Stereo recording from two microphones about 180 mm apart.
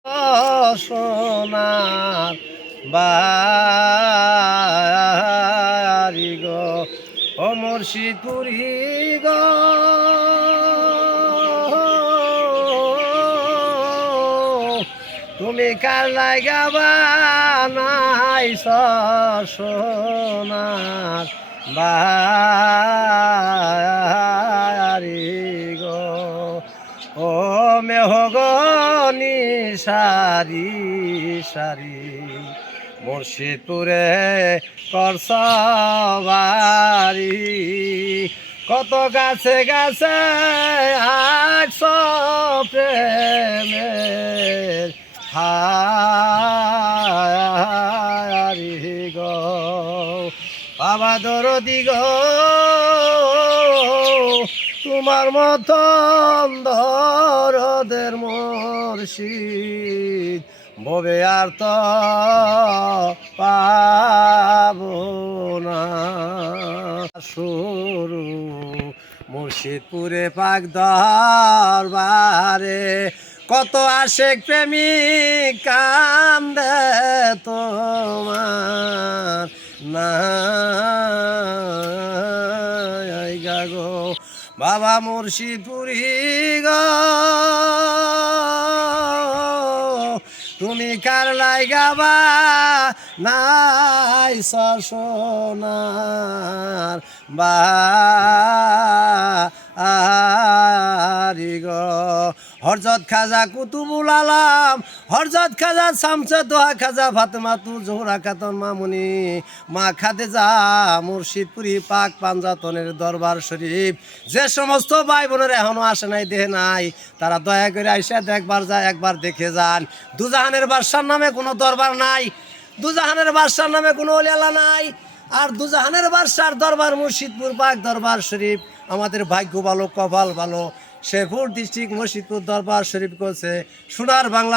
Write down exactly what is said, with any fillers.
সোনার বাড়ি গো ও মুর্শিদপুরি গো তুমি কার লাগা বানাইছ সোনার বাড়ি গো ও মেহগনি সারি সারি মুর্শিদপুরে করছ বাড়ি কত গাছে গাছে আটশ প্রেমের হারি গো বাবা দরদি গো তোমার মতন দরদের মুর্শিদ ববে আর তো পাবো না শুরু মুর্শিদপুরে পাক দরবারে কত আশেক প্রেমিক কান্দে তোমার না গো বাবা মুর্শিদপুরি গো তুমি কার লাগা বানাইছ সোনার বাড়ি গো হযরত খাজা কুতুবুল আলম হযরত খাজা শামসুদ্দোহা খাজা ফাতেমাতুল জোহরা খাতুন মামুনি মা খাদিজা মুর্শিদপুরি পাক পাঞ্জাতনের দরবার শরীফ যে সমস্ত ভাই বোনেরা এখনো আসে নাই দেহে নাই তারা দয়া করে আইসা দেখবার যায় একবার দেখে যান দুজাহানের বাদশার নামে কোনো দরবার নাই দুজাহানের বাদশার নামে কোনো ওলি আল্লাহ নাই আর দুজাহানের বাদশার দরবার মুর্শিদপুর পাক দরবার শরীফ আমাদের ভাগ্য ভালো কপাল ভালো শেরপুর ডিস্ট্রিক্ট মুর্শিদপুর দরবার শরীফ করছে সোনার বাংলা।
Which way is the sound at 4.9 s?
Centre (ahead or behind).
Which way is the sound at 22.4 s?
15° left (ahead or behind).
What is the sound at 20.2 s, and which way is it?
Bird, 10° left (ahead or behind).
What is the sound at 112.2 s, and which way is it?
A man's voice, 5° left (ahead or behind).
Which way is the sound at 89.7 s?
10° left (ahead or behind).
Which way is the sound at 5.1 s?
15° left (ahead or behind).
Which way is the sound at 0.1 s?
15° left (ahead or behind).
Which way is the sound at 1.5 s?
10° left (ahead or behind).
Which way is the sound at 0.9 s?
5° right (ahead or behind).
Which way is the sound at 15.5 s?
10° left (ahead or behind).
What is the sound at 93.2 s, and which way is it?
Male singing, 15° right (ahead or behind).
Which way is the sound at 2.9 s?
15° left (ahead or behind).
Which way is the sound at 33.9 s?
10° left (ahead or behind).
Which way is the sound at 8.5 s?
15° right (ahead or behind).